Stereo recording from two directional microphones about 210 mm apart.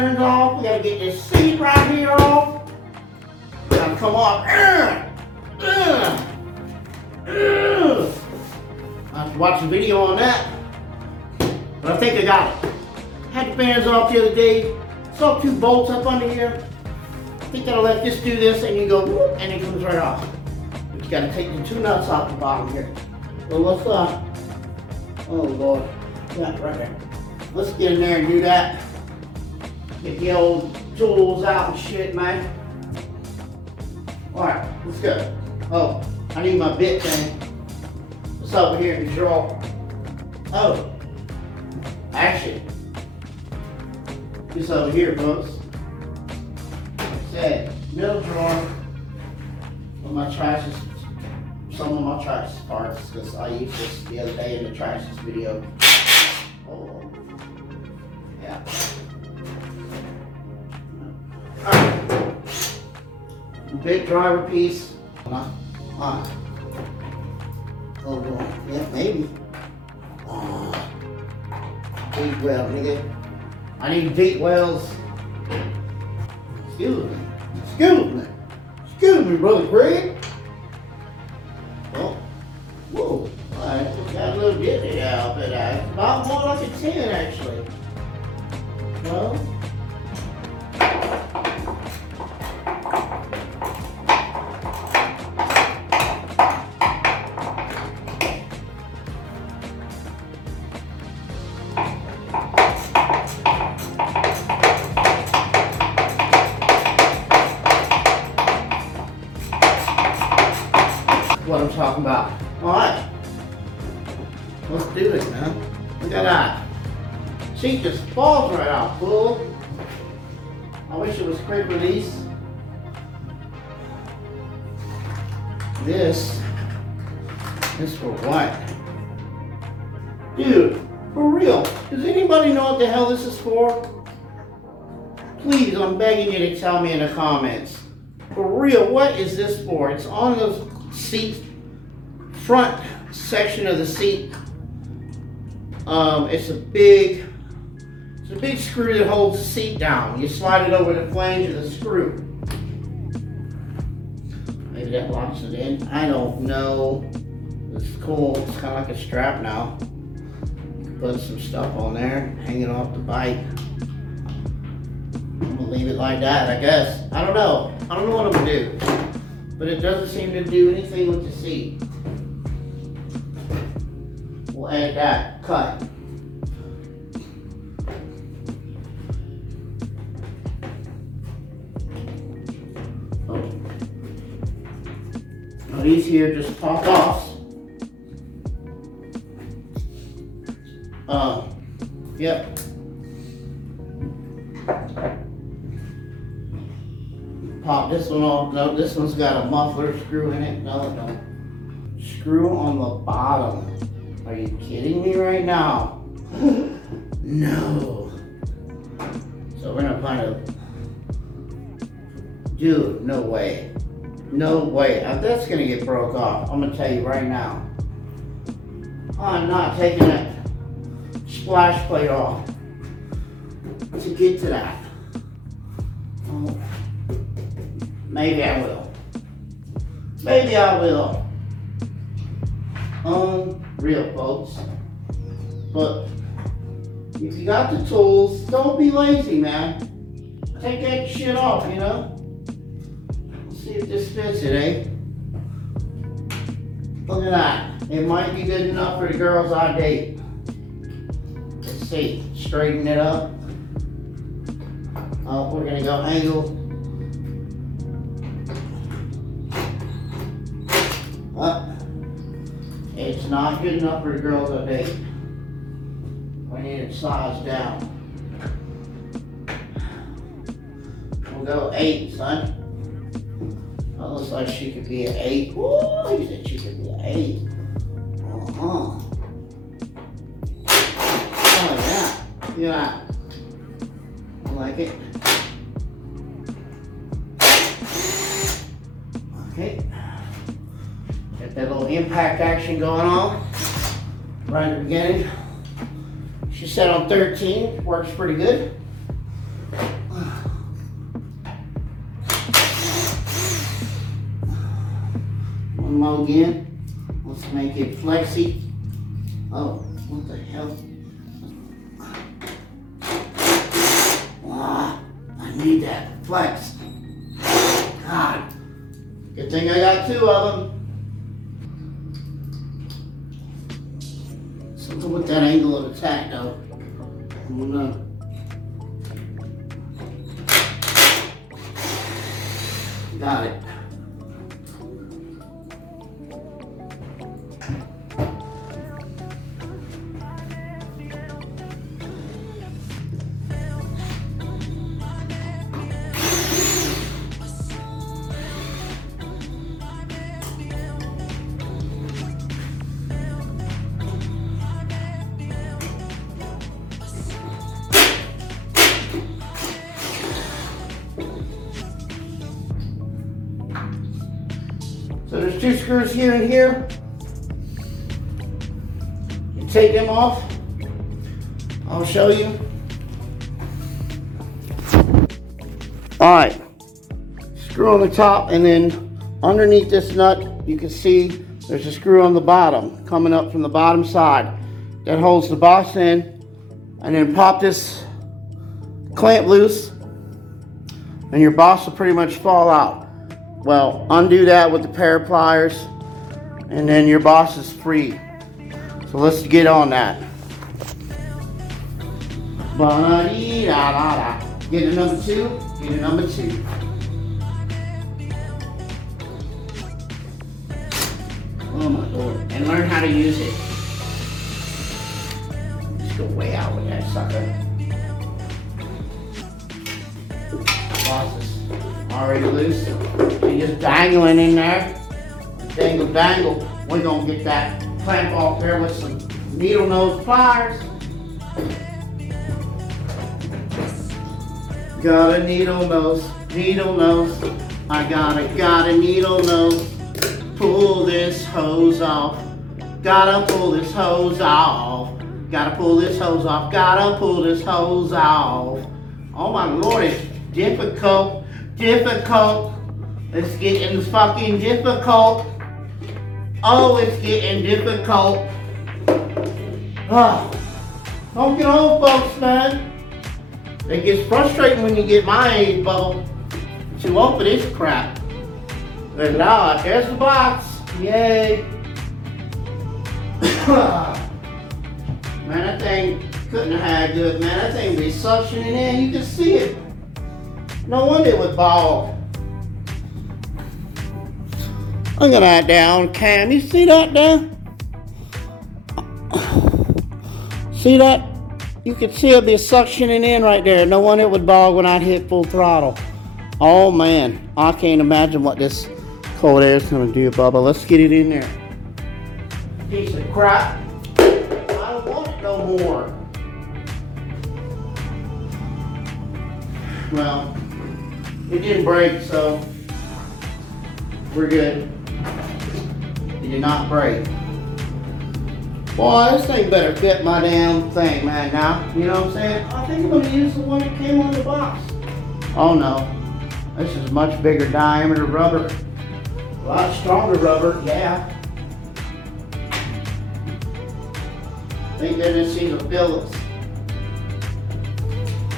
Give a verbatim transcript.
off. We gotta get this seat right here off. We gotta come off. Uh, uh, uh. I have to watch a video on that. But I think I got it. Had the fans off the other day. Saw two bolts up under here. I think that'll let this do this and you go whoop, and it comes right off. But you gotta take the two nuts off the bottom here. So let's uh oh Lord. Yeah, right there. Let's get in there and do that. Get the old tools out and shit, man. Alright, let's go. Oh, I need my bit thing. It's over here in the drawer. Oh. Action. It's over here, folks. Like I said, middle drawer. Well, my trash is, some of my trash parts, because I used this the other day in the trash video. Oh, yeah. Alright. Big driver piece. Alright. Oh, boy. Yeah, maybe. Oh. Deep well, nigga. I need deep wells. Excuse me. Excuse me. Excuse me, Brother Craig. Oh. Whoa. Alright, just got a little bit out, but uh, about more like a ten, actually. Well. What I'm talking about. Alright. Let's do it, man. Look at that. Sheet just falls right out, fool. I wish it was quick release. This is for what? Dude, for real. Does anybody know what the hell this is for? Please, I'm begging you to tell me in the comments. For real, what is this for? It's on the seat, front section of the seat. Um, it's a big, it's a big screw that holds the seat down. You slide it over the flange of the screw. Maybe that locks it in. I don't know. It's cool. It's kind of like a strap now. Put some stuff on there, hang it off the bike. I'm gonna leave it like that, I guess. I don't know. I don't know what I'm gonna do. But it doesn't seem to do anything with the seat. We'll add that. Cut. Oh. Now these here just pop off. Uh, yep. Pop this one off. No, this one's got a muffler screw in it. No, it don't. Screw on the bottom. Are you kidding me right now? No. So we're gonna find a. Dude, no way. No way. Now that's gonna get broke off. I'm gonna tell you right now. I'm not taking that splash plate off to get to that. Oh. Maybe I will. Maybe I will. Unreal, folks. But if you got the tools, don't be lazy, man. Take that shit off, you know? Let's see if this fits it, eh? Look at that. It might be good enough for the girls I date. Let's see. Straighten it up. Oh, we're gonna go angle. Up. It's not good enough for the girls I date. We need it sized down. We'll go eight, son. That looks like she could be an eight. Whoa, he said she could be an eight. Uh-huh. Oh yeah. Yeah. I like it. Okay. Get that little impact action going on right at the beginning. She set on thirteen, works pretty good. One more again. Let's make it flexy. Oh, what the hell? Ah, I need that flex. God, good thing I got two of them. Something with that angle of attack though. I'm gonna got it. So there's two screws here and here. You take them off. I'll show you. All right, screw on the top, and then underneath this nut, you can see there's a screw on the bottom coming up from the bottom side that holds the box in, and then pop this clamp loose, and your box will pretty much fall out. Well, undo that with a pair of pliers, and then your box is free. So let's get on that. Get a number two, get a number two. Oh my Lord, and learn how to use it. Just go way out with that sucker. Box is already loose. You're just dangling in there. Dangle, dangle. We're gonna get that clamp off there with some needle nose pliers. Got a needle nose, needle nose. I got a, got a needle nose. Pull this hose off. Gotta pull this hose off. Gotta pull this hose off. Gotta pull this hose off. Oh my Lord, it's difficult. Difficult. It's getting fucking difficult. Oh, it's getting difficult. Oh, don't get old folks, man. It gets frustrating when you get my age, Bubba. Too old for this crap. But now, there's the box. Yay. Man, that thing couldn't have had good, man. That thing be suctioning in. You can see it. No wonder it was bald. Look at that down cam. You see that there? See that? You can see it be suctioning in right there. No wonder it would bald when I hit full throttle. Oh man, I can't imagine what this cold air is gonna do, Bubba. Let's get it in there. Piece of crap. I don't want it no more. Well, it didn't break, so we're good. It did not break. Boy, this thing better fit my damn thing, man, now. You know what I'm saying? I think I'm going to use the one that came on the box. Oh, no. This is much bigger diameter rubber. A lot stronger rubber, yeah. Thank goodness these are Phillips.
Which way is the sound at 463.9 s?
5° left (ahead or behind).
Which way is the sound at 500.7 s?
35° left (ahead or behind).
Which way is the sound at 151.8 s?
Centre (ahead or behind).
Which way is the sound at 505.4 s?
15° left (ahead or behind).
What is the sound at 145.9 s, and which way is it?
Speech, centre (ahead or behind).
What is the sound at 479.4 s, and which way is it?
A woman's voice, centre (ahead or behind).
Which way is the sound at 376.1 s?
10° left (ahead or behind).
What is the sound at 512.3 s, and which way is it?
Speech, centre (ahead or behind).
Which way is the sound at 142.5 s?
5° left (ahead or behind).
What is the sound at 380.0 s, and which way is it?
Speech, centre (ahead or behind).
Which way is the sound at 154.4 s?
Centre (ahead or behind).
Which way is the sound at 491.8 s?
25° left (ahead or behind).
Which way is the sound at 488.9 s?
20° left (ahead or behind).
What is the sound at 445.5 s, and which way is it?
Speech, 5° left (ahead or behind).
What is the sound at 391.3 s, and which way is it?
Speech, 5° left (ahead or behind).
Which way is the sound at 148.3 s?
5° left (ahead or behind).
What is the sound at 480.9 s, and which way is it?
A man's voice, 10° left (ahead or behind).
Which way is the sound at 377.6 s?
Centre (ahead or behind).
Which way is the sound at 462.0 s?
10° left (ahead or behind).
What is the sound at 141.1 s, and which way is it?
Speech, 5° left (ahead or behind).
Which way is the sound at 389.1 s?
Centre (ahead or behind).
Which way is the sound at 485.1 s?
30° left (ahead or behind).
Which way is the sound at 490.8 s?
25° left (ahead or behind).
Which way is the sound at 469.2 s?
5° left (ahead or behind).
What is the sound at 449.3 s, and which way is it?
Speech, 5° left (ahead or behind).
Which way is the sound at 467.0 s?
5° left (ahead or behind).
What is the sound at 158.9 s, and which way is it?
Speech, 5° left (ahead or behind).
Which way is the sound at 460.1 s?
10° left (ahead or behind).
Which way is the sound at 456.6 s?
5° left (ahead or behind).